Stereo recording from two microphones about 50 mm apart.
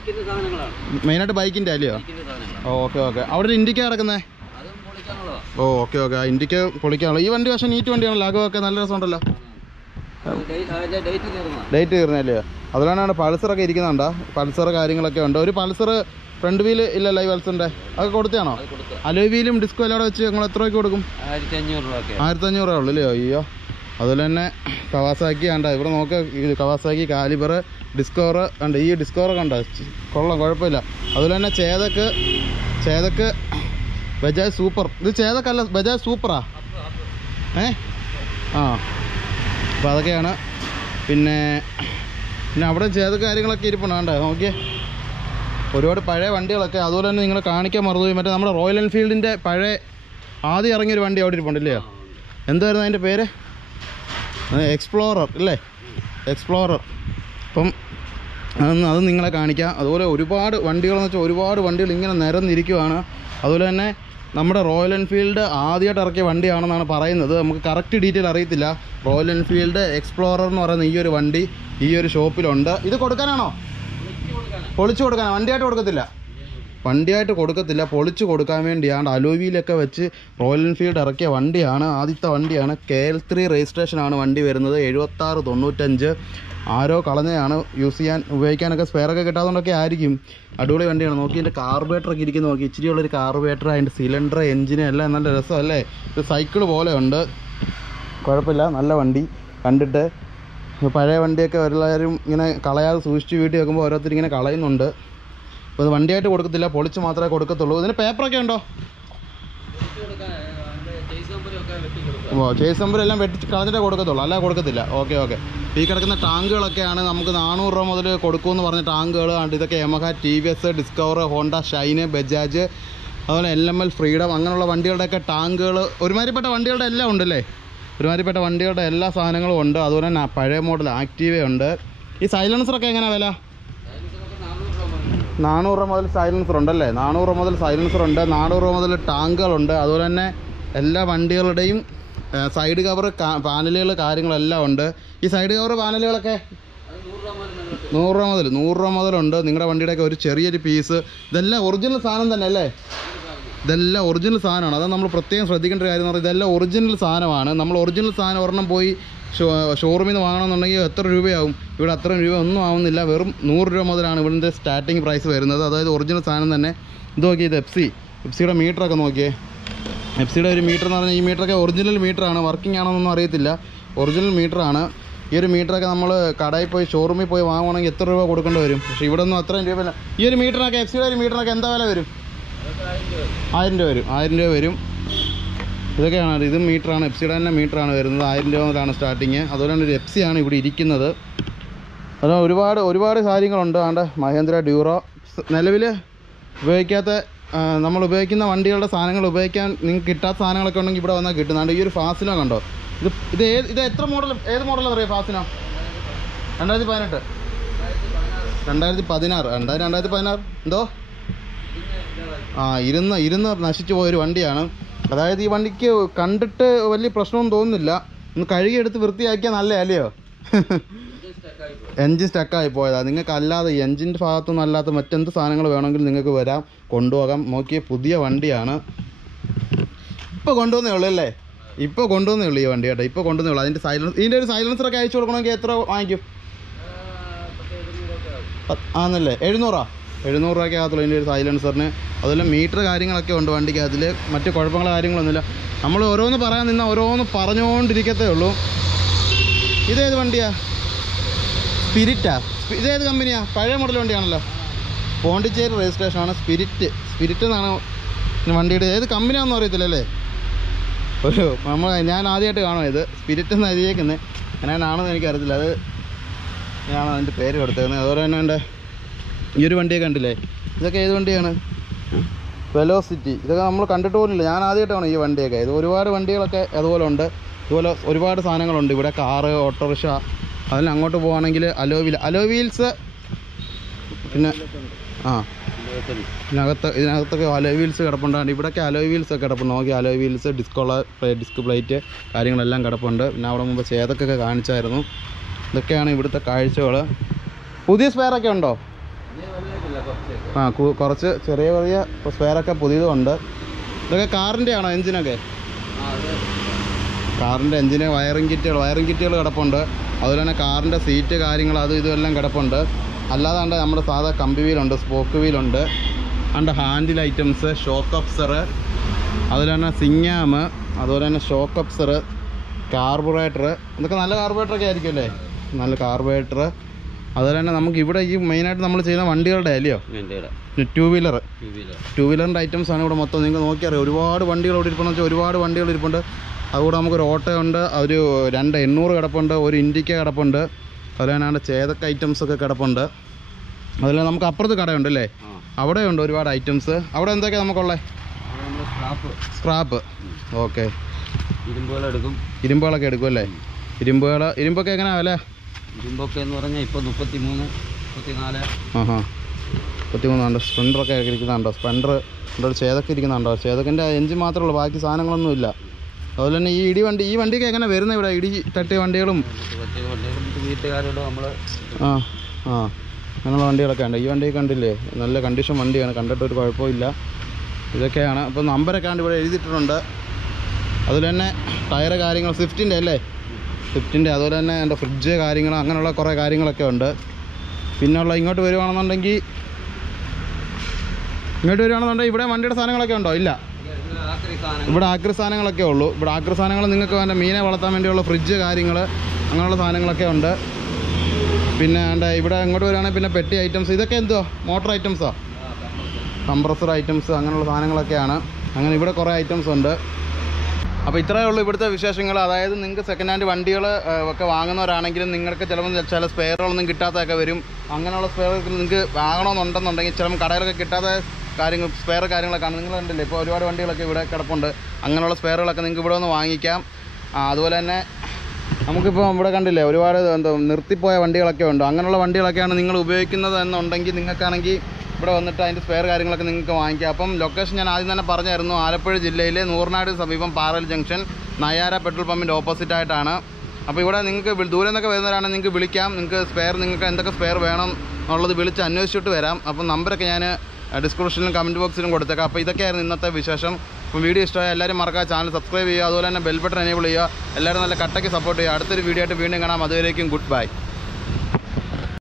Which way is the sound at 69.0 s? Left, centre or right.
Centre.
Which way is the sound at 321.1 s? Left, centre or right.
Left.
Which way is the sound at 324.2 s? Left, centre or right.
Centre.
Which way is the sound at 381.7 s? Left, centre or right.
Left.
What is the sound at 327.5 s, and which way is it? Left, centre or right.
Speech, left.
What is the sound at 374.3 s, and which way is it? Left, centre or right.
Speech, left.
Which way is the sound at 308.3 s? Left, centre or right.
Left.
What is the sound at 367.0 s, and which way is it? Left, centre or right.
Speech, left.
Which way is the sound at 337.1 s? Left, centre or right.
Left.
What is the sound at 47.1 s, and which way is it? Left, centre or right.
Speech, centre.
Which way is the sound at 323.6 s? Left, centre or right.
Left.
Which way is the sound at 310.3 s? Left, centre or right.
Left.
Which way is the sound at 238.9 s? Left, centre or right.
Left.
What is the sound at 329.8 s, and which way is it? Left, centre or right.
Speech, left.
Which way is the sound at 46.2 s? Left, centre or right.
Centre.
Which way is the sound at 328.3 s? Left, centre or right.
Centre.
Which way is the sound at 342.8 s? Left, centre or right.
Left.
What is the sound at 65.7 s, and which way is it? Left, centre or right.
Speech, left.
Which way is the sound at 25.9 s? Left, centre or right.
Left.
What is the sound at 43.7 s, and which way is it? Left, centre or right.
A man's voice, left.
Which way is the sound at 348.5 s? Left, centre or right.
Left.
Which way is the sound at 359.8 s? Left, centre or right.
Left.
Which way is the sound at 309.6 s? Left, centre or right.
Left.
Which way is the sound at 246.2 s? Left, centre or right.
Centre.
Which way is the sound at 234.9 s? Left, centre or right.
Left.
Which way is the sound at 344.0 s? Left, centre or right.
Left.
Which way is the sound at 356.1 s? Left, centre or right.
Left.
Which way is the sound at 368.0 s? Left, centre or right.
Left.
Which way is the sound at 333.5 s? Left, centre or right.
Left.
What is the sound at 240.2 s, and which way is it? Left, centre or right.
A man's voice, left.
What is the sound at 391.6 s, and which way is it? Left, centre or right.
A man's voice, left.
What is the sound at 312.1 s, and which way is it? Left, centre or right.
Speech, centre.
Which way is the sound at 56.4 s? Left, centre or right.
Left.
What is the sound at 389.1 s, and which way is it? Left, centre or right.
Speech, centre.